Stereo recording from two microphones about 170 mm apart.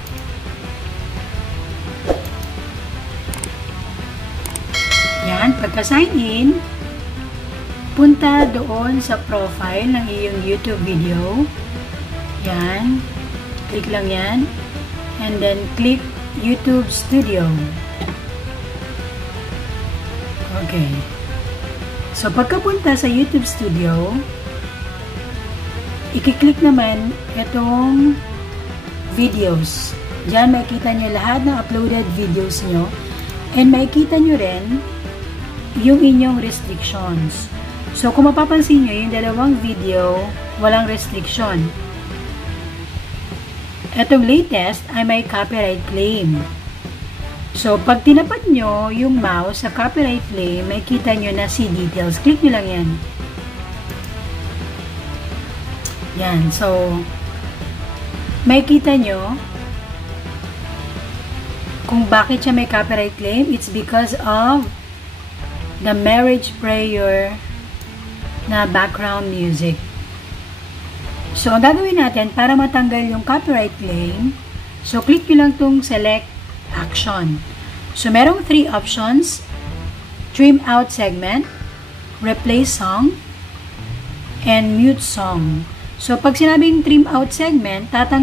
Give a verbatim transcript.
Yan, pagka-sign in, punta doon sa profile ng iyong YouTube video. Yan, click lang yan. And then click YouTube Studio. Okay. So, pagkapunta sa YouTube Studio, i-click naman itong videos. Diyan, makikita nyo lahat ng uploaded videos nyo. And makikita nyo rin yung inyong restrictions. So, kung mapapansin nyo, yung dalawang video, walang restriction. Itong latest ay may copyright claim. So, pag tinapat nyo yung mouse sa copyright claim, makikita nyo na see details. Click nyo lang yan. Yan. So, makikita nyo kung bakit siya may copyright claim. It's because of the marriage prayer na background music. So, ang gagawin natin para matanggal yung copyright claim, so click nyo lang itong select action. So, merong three options: trim out segment, replace song, and mute song. So, pag sinabing trim out segment, tatanggal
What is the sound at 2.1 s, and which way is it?
Music, centre (ahead or behind).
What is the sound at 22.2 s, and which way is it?
Speech, 15° left (ahead or behind).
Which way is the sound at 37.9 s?
10° left (ahead or behind).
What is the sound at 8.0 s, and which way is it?
Speech, 10° left (ahead or behind).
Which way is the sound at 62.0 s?
5° left (ahead or behind).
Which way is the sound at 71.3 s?
10° left (ahead or behind).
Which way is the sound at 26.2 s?
15° left (ahead or behind).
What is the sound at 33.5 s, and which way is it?
Speech, 20° left (ahead or behind).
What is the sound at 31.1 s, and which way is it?
Speech, 20° left (ahead or behind).